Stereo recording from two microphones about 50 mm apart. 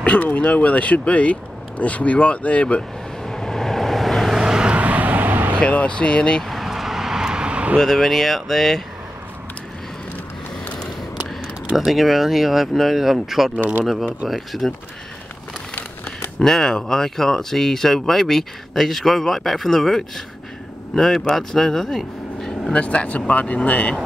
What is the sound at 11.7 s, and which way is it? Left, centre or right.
Speech, centre.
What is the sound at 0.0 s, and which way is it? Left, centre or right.
Speech, left.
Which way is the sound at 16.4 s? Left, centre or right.
Centre.